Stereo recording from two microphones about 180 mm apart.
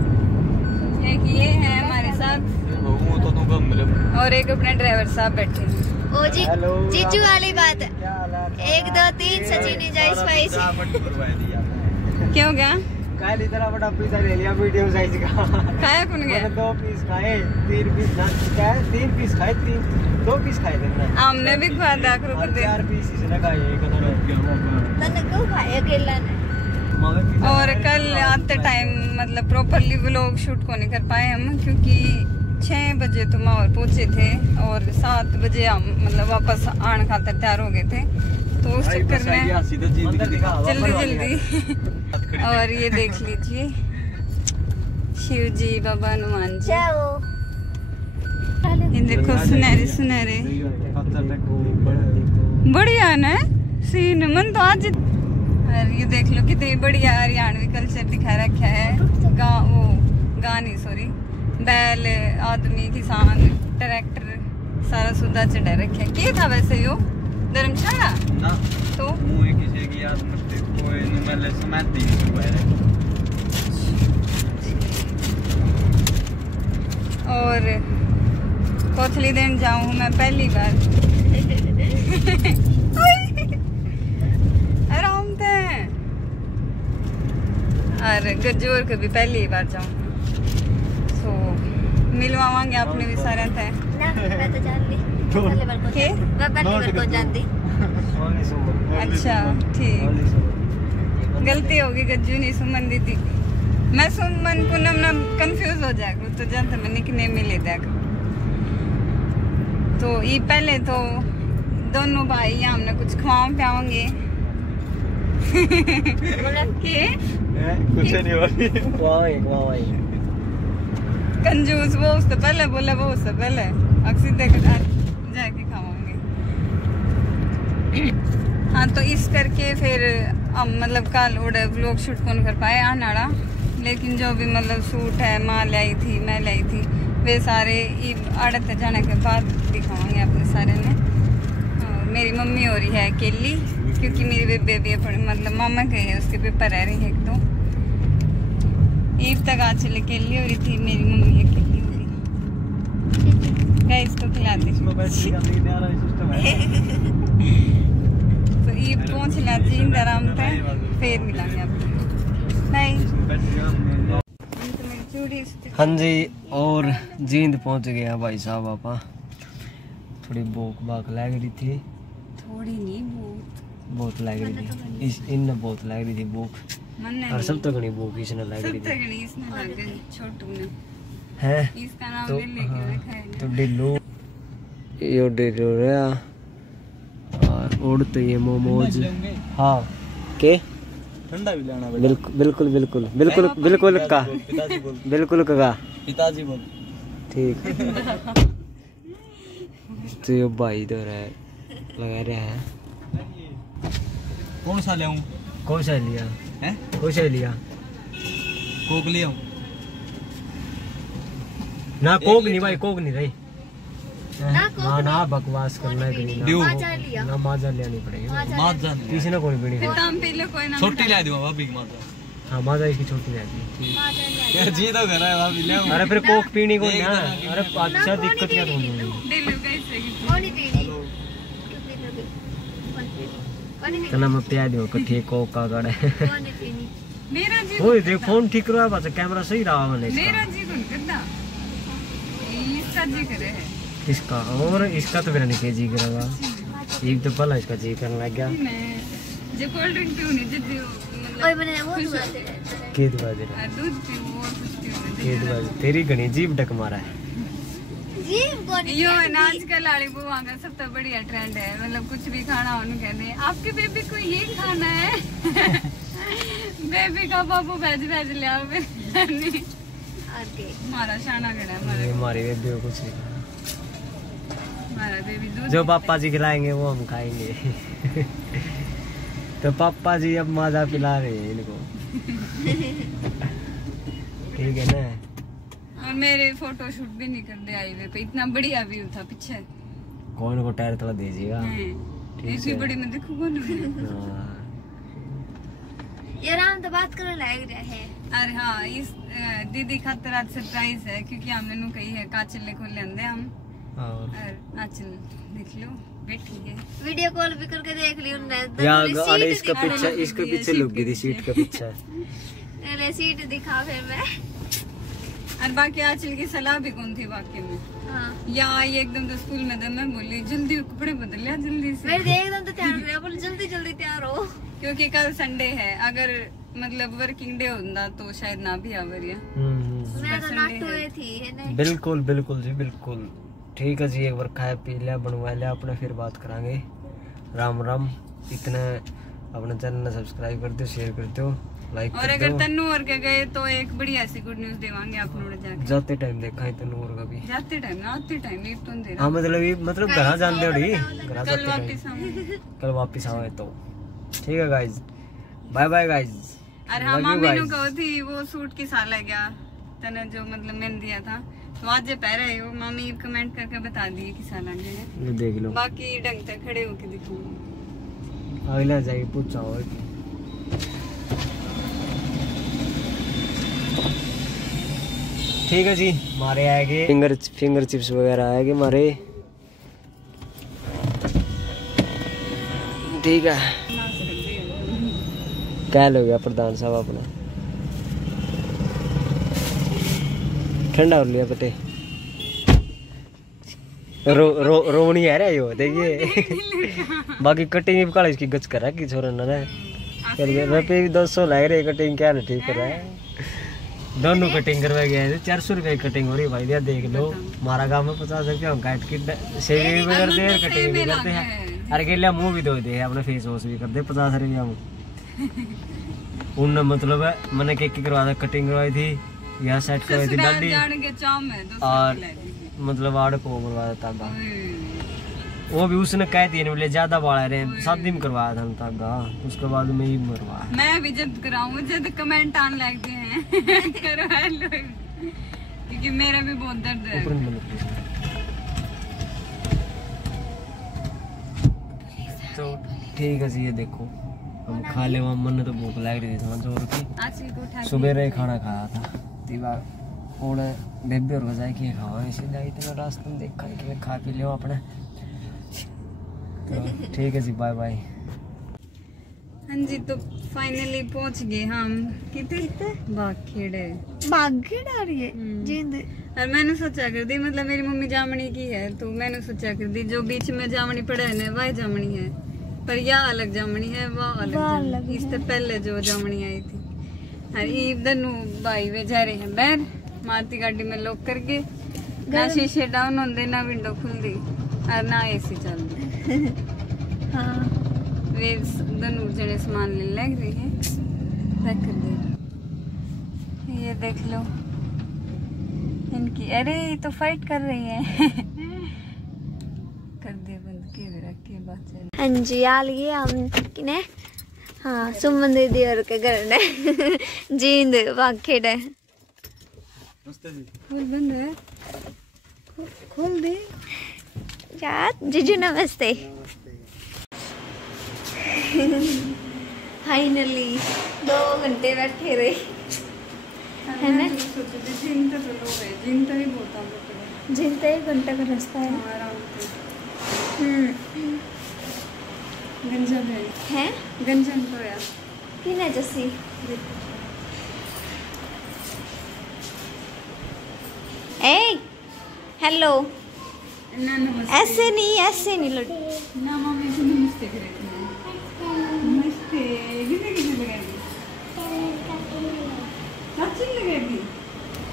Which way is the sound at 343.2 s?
20° right (ahead or behind).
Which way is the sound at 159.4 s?
5° left (ahead or behind).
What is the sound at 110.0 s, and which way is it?
Speech, 5° left (ahead or behind).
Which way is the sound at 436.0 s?
30° right (ahead or behind).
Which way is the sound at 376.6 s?
5° left (ahead or behind).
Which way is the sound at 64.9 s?
Centre (ahead or behind).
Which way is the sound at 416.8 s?
10° left (ahead or behind).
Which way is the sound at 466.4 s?
5° right (ahead or behind).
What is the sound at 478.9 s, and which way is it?
A woman's voice, 20° right (ahead or behind).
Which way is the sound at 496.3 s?
5° right (ahead or behind).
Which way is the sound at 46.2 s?
20° left (ahead or behind).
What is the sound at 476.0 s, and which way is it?
Speech, 10° left (ahead or behind).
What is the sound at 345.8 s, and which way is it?
Speech, 5° left (ahead or behind).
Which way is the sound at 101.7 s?
10° left (ahead or behind).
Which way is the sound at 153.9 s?
55° right (ahead or behind).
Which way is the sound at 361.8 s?
25° right (ahead or behind).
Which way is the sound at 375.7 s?
20° left (ahead or behind).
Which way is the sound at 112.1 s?
40° left (ahead or behind).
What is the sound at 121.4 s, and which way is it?
Speech, centre (ahead or behind).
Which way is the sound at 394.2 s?
5° left (ahead or behind).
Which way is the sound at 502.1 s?
10° right (ahead or behind).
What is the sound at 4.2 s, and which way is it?
Speech, 10° left (ahead or behind).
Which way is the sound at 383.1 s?
30° right (ahead or behind).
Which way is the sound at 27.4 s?
Centre (ahead or behind).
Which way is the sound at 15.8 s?
10° left (ahead or behind).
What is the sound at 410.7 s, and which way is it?
Speech, 25° right (ahead or behind).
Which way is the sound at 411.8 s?
5° left (ahead or behind).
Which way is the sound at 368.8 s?
15° left (ahead or behind).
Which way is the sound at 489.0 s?
20° right (ahead or behind).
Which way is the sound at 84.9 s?
10° left (ahead or behind).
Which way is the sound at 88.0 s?
Centre (ahead or behind).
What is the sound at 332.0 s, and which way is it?
Speech, 10° left (ahead or behind).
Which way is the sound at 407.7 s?
5° left (ahead or behind).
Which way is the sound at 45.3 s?
15° left (ahead or behind).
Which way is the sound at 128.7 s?
5° left (ahead or behind).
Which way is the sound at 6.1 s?
50° left (ahead or behind).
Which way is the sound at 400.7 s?
10° right (ahead or behind).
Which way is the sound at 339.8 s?
5° left (ahead or behind).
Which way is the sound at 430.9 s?
30° right (ahead or behind).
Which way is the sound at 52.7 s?
Centre (ahead or behind).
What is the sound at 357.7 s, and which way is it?
A woman's voice, 20° right (ahead or behind).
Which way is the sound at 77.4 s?
5° left (ahead or behind).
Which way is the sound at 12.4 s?
35° right (ahead or behind).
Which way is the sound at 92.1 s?
10° left (ahead or behind).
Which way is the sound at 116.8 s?
40° left (ahead or behind).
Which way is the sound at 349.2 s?
10° left (ahead or behind).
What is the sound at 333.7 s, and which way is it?
Speech, 10° left (ahead or behind).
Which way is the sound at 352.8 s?
10° left (ahead or behind).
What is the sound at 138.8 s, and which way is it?
Speech, 5° left (ahead or behind).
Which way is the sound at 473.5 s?
Centre (ahead or behind).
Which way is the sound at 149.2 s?
60° right (ahead or behind).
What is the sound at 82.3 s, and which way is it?
Speech, centre (ahead or behind).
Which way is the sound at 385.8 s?
30° right (ahead or behind).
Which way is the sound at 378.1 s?
15° left (ahead or behind).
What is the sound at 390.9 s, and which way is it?
Speech, 40° right (ahead or behind).